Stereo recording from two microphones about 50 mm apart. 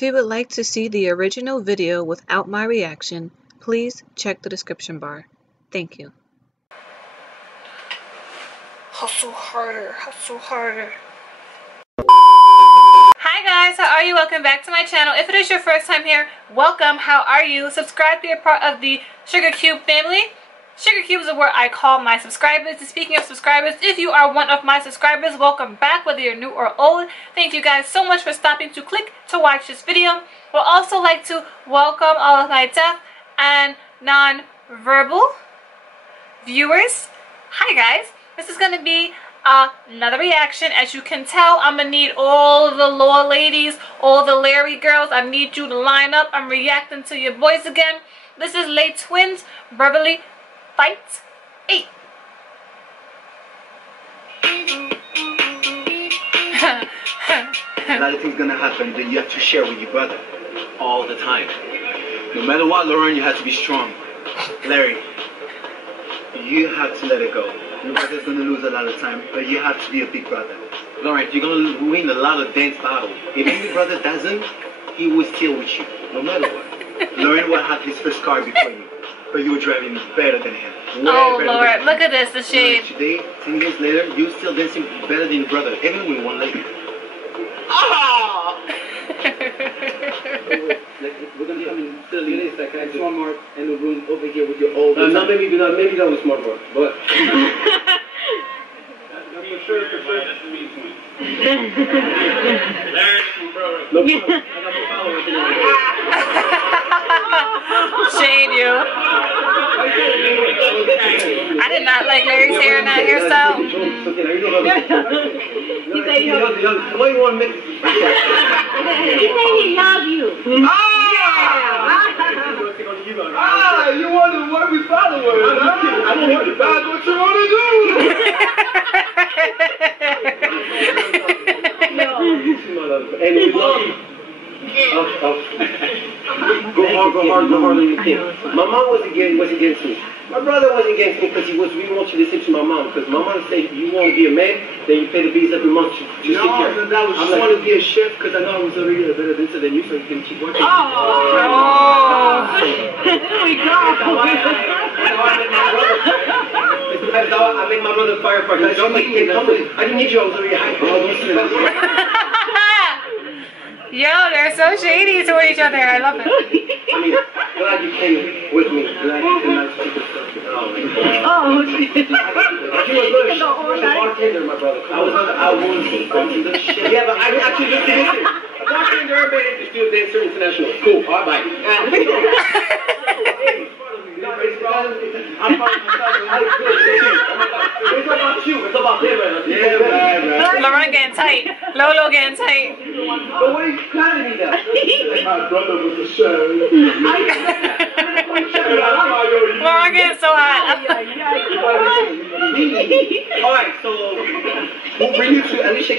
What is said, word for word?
If you would like to see the original video without my reaction, please check the description bar. Thank you. Hustle harder, hustle harder. Hi guys, how are you? Welcome back to my channel. If it is your first time here, welcome. How are you? Subscribe to be a part of the Sugar Cube family. Sugar Cubes are what I call my subscribers. And speaking of subscribers, if you are one of my subscribers, welcome back, whether you're new or old. Thank you guys so much for stopping to click to watch this video. We'll also like to welcome all of my deaf and non-verbal viewers. Hi guys, this is going to be uh, another reaction. As you can tell, I'm going to need all the Lore ladies, all the Larry girls. I need you to line up. I'm reacting to your boys again. This is Lay Twins, Verbally Fight eight. A lot of things gonna happen that you have to share with your brother all the time. No matter what, Lauren, you have to be strong. Larry, you have to let it go. Your brother's gonna lose a lot of time, but you have to be a big brother. Lauren, you're gonna win a lot of dance battles. If your brother doesn't, he will still with you, no matter what. Lauren will have his first car before you. But you were driving better than him. Way oh Lord, than look at this, the shade. Today, ten years later, you're still dancing better than your brother, even with one leg. Ah! We're gonna come in thirty minutes, like I smart mark in the room over here with your old. Uh, no, maybe not. Maybe that was smart mark, but. For sure, for sure. Look, I got the followers in Shade you. I did not like Larry's hair in that hairstyle. He said he loves you. What do you want to make? He said he loves you. Ah, you want to work with followers? I don't want to. That's what you want to do. And we love you. Oh, oh. Go hard, go hard, go harder than you think. My mom was against, was against me. My brother was against me because he was, we want you to listen to my mom. Because my mom said, you want to be a man, then you pay the bills every month to, to no, sit here. No, that was just like, want to be a chef because I know I was already a better dancer than you, so you can keep working. Oh! Oh. There we go! I thought I made my brother firefighter. I was like, hey, come with. I didn't need you, I was already high. Yo, they're so shady toward each other. I love it. I mean, glad you came with me. Glad you came out to the stuff. Oh, my God. Oh, shit. He was good. He was a bartender, my brother. I was, I was, yeah, but I actually, listen, listen. A bartender, man, is still dancer international. Cool, all right, bye. I'm part of myself. It's about you. It's about them. Yeah, right, right. Lauren getting tight. Lolo getting tight. But what are you calling me that? Like my brother was a show. Lauren getting so hot. Alright, so we'll bring you to Alicia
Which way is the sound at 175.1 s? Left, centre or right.
Right.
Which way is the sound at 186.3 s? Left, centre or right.
Right.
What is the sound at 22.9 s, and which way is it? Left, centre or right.
Speech, centre.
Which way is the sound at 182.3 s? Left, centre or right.
Centre.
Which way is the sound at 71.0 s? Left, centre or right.
Right.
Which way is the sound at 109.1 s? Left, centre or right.
Right.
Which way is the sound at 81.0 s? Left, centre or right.
Centre.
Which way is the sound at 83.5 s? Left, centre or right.
Right.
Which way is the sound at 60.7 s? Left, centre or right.
Right.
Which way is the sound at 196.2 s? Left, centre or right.
Right.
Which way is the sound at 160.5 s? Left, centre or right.
Right.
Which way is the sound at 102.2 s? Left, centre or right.
Right.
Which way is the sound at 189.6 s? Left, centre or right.
Right.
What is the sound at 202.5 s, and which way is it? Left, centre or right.
Speech, right.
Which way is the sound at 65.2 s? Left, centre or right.
Right.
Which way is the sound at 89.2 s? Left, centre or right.
Centre.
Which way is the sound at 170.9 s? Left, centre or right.
Right.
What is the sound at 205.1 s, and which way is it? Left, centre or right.
Speech, right.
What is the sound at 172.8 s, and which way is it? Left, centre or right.
A man's voice, right.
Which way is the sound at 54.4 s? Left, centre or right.
Right.